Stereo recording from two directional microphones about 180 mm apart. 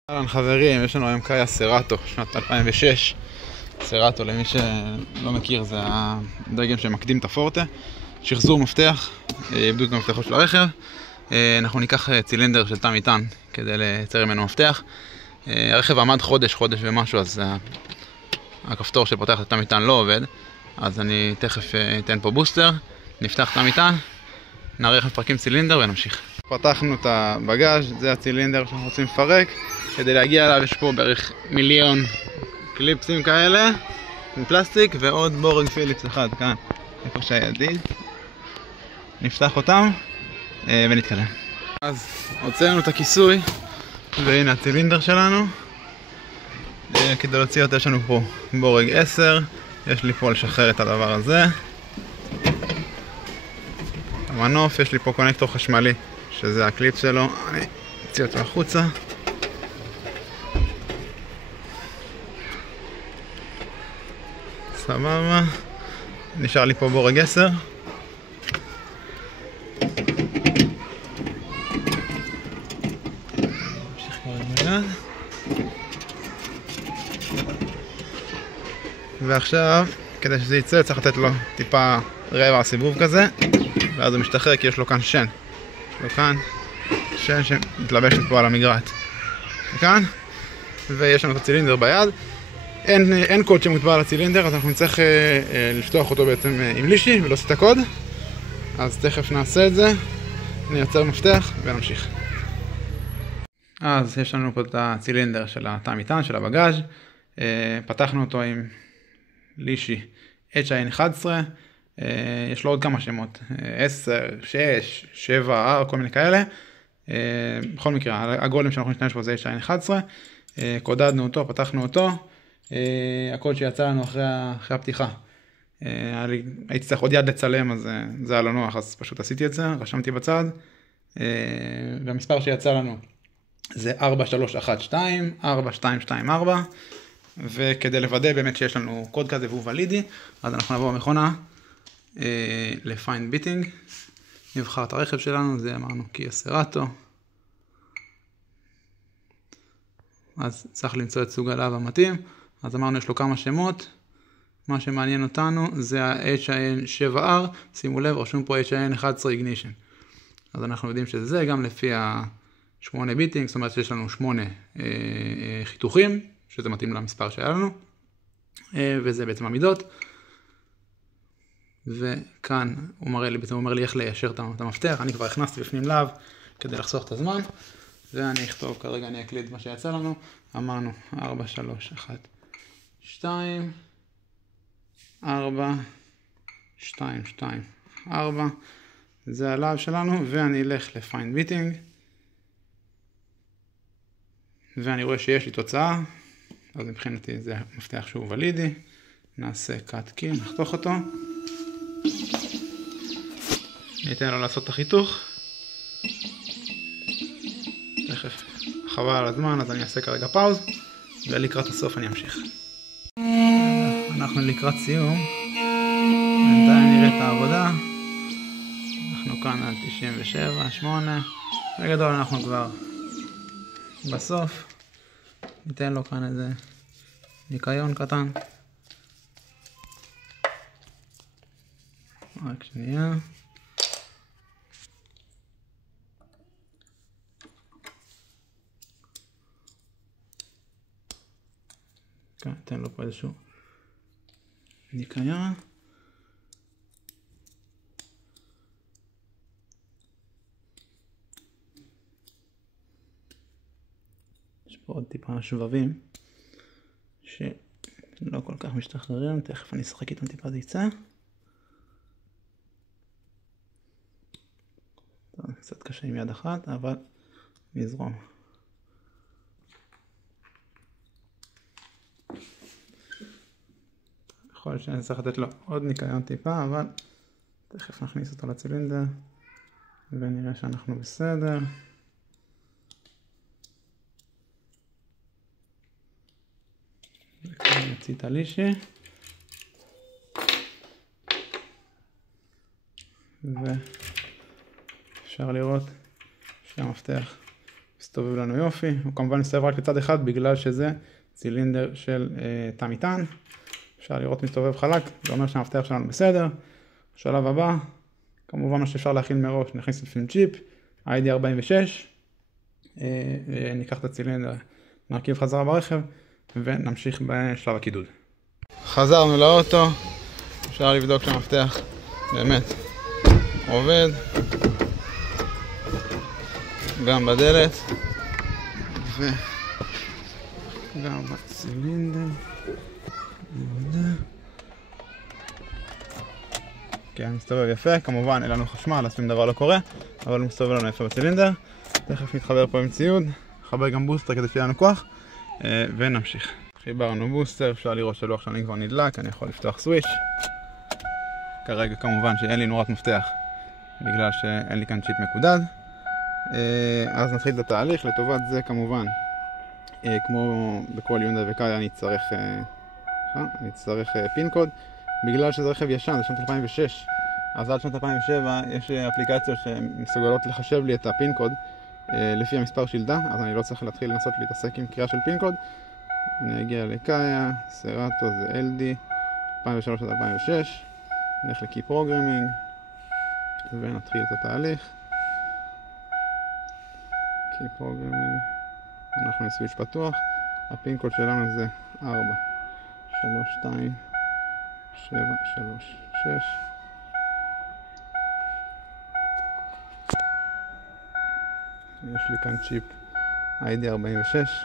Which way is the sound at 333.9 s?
30° right (ahead or behind).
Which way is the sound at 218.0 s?
15° left (ahead or behind).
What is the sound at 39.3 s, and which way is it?
Speech, 10° right (ahead or behind).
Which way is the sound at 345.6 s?
5° right (ahead or behind).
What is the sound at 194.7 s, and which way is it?
Speech, 5° left (ahead or behind).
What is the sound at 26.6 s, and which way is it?
Speech, 20° left (ahead or behind).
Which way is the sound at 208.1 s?
10° left (ahead or behind).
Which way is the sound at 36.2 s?
15° right (ahead or behind).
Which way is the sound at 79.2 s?
25° left (ahead or behind).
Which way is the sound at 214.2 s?
5° left (ahead or behind).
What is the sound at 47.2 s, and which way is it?
Speech, 20° left (ahead or behind).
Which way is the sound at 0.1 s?
5° right (ahead or behind).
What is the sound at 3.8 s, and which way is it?
Speech, 30° left (ahead or behind).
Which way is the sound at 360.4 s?
10° left (ahead or behind).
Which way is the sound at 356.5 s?
20° right (ahead or behind).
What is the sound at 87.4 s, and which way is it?
Speech, 15° left (ahead or behind).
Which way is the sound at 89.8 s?
20° left (ahead or behind).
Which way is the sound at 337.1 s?
5° right (ahead or behind).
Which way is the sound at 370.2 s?
5° left (ahead or behind).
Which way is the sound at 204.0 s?
10° left (ahead or behind).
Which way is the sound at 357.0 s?
20° right (ahead or behind).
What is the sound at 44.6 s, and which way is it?
Speech, 10° left (ahead or behind).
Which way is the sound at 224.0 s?
10° left (ahead or behind).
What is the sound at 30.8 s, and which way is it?
Speech, 5° left (ahead or behind).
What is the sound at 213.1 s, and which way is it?
Music, 10° left (ahead or behind).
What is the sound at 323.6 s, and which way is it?
Speech, centre (ahead or behind).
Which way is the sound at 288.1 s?
Centre (ahead or behind).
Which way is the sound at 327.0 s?
5° left (ahead or behind).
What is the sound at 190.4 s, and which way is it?
Speech, 5° left (ahead or behind).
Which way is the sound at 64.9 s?
20° left (ahead or behind).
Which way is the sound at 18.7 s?
5° left (ahead or behind).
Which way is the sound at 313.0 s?
25° left (ahead or behind).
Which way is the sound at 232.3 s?
10° left (ahead or behind).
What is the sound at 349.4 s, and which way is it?
Speech, 10° right (ahead or behind).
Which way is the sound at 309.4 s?
Centre (ahead or behind).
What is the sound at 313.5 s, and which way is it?
Speech, 10° left (ahead or behind).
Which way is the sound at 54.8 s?
15° left (ahead or behind).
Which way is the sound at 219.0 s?
Centre (ahead or behind).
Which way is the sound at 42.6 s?
Centre (ahead or behind).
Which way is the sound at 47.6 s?
20° left (ahead or behind).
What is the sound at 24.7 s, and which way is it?
Speech, 5° left (ahead or behind).